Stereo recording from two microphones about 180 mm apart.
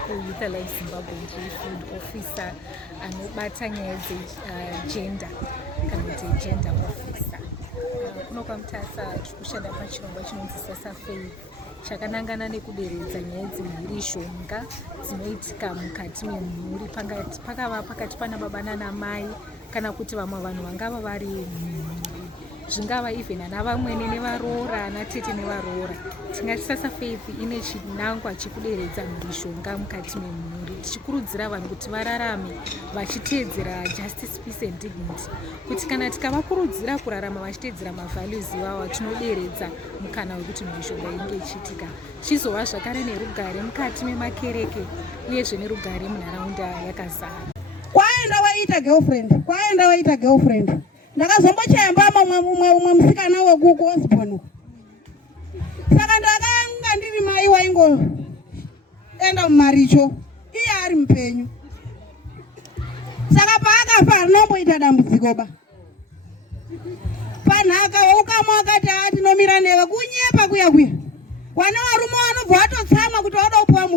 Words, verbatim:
Youth Alive Zimbabwe Food Officer anobata nyaya dzegender kana kuti gender officer. Kuno kwamutasa tikushanda pachirongwa chinonzi Sasafaith chakanangana nekuderedza nyaya dzemhirizhonga dzinoitika mukati memhuri pakava pakati pana baba nana mai kana kuti vamwe vanhu vangava vari mhuri, zvingava even ana vamwene nevaroora, ana tete nevaroora. Tingati Sasafaith ine chinangwa chekuderedza mhirizhonga mukati memhuri, tichikurudzira vanhu kuti vararame vachiteedzera justice, peace and dignity, kuti kana tikavakurudzira kurarama vachiteedzera mavalues ivavo tinoderedza mukana wekuti mhirizhonga inge ichiitika. Chizova zvakare nerugare mukati memakereke uyezve nerugare munharaunda yakazara. Kwaenda waita girlfriend, kwaenda waita girlfriend. Ndakazombochemba mumwe umwe musikana wekuku Osborne. Saka ndakanga ndiri mai waingo enda mumaricho iye ari mupenyu. Saka paakafa rinomboita dambudziko ba. Panhaka ukama wakati ati nomira newe kunyepa kuya kuya. Wana varume vanobva vatotsamwa kuti vada kupuwa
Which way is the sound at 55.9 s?
50° left (ahead or behind).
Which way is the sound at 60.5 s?
55° left (ahead or behind).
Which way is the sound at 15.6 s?
5° left (ahead or behind).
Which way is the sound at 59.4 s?
55° left (ahead or behind).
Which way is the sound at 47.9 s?
50° left (ahead or behind).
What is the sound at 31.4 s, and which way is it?
Speech, 5° left (ahead or behind).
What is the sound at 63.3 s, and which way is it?
Speech, 55° left (ahead or behind).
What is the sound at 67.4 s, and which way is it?
Speech, 50° left (ahead or behind).